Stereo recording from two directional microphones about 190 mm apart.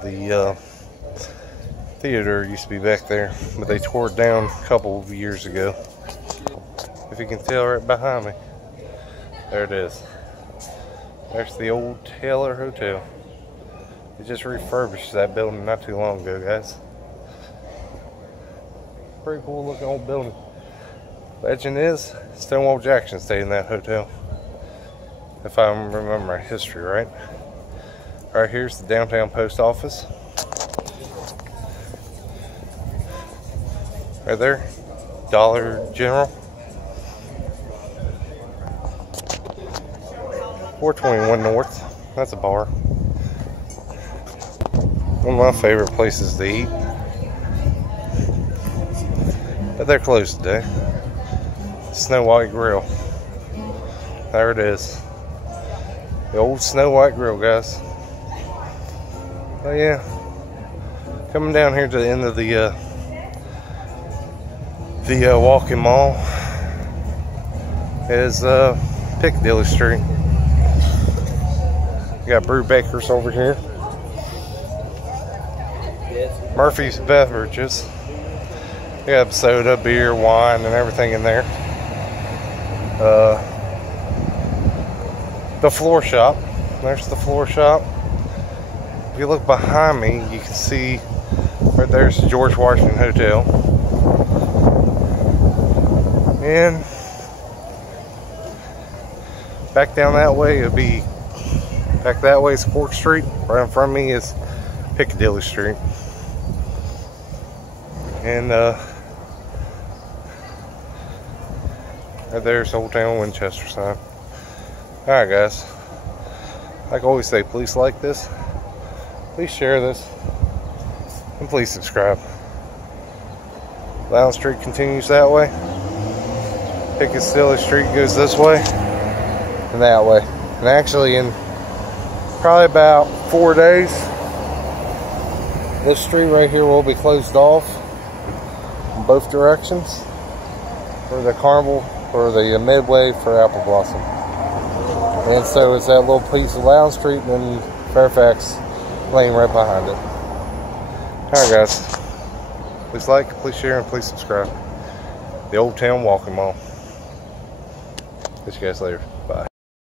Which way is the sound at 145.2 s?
30° right (ahead or behind).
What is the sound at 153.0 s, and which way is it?
Speech, 10° right (ahead or behind).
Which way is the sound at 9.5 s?
5° left (ahead or behind).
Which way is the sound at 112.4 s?
Centre (ahead or behind).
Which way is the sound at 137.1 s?
35° right (ahead or behind).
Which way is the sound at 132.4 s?
10° right (ahead or behind).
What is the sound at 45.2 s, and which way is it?
Speech, 5° right (ahead or behind).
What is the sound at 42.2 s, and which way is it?
Speech, centre (ahead or behind).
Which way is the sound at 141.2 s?
25° right (ahead or behind).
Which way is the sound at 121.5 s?
15° right (ahead or behind).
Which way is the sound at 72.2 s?
10° right (ahead or behind).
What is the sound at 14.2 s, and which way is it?
Speech, 5° left (ahead or behind).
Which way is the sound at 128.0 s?
Centre (ahead or behind).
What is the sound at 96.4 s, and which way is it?
Speech, 10° right (ahead or behind).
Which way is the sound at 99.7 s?
5° right (ahead or behind).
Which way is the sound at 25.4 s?
5° left (ahead or behind).